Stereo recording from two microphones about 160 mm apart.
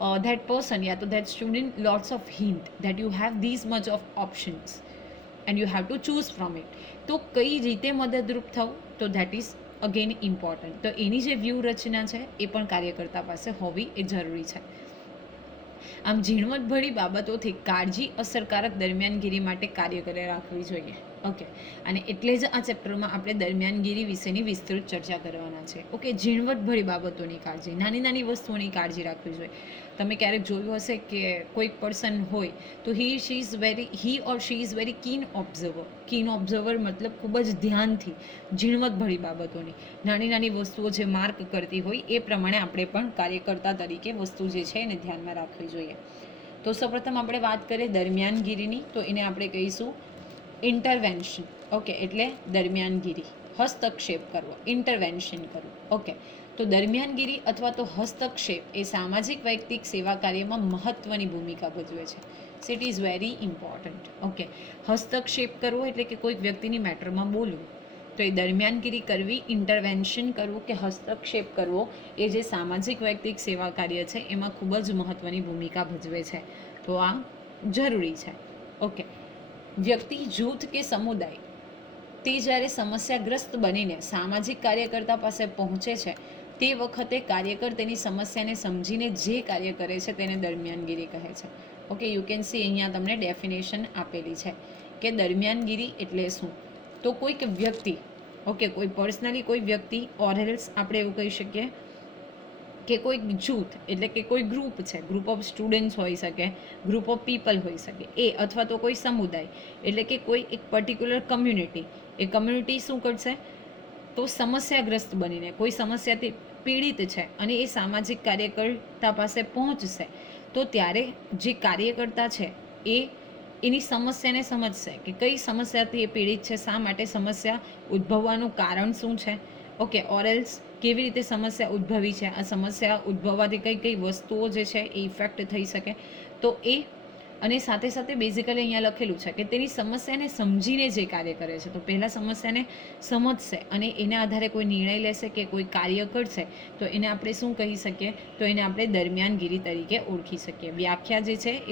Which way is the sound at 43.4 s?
45° left (ahead or behind).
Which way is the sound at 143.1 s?
40° left (ahead or behind).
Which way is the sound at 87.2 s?
45° left (ahead or behind).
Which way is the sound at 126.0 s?
45° left (ahead or behind).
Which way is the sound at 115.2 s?
40° left (ahead or behind).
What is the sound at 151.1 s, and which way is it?
A woman's voice, 40° left (ahead or behind).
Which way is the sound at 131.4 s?
40° left (ahead or behind).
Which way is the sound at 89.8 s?
45° left (ahead or behind).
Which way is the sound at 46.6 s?
45° left (ahead or behind).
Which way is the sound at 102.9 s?
40° left (ahead or behind).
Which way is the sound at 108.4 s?
45° left (ahead or behind).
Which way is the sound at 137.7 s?
40° left (ahead or behind).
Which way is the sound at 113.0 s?
45° left (ahead or behind).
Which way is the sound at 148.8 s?
45° left (ahead or behind).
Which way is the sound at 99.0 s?
45° left (ahead or behind).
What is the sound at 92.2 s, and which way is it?
Speech, 45° left (ahead or behind).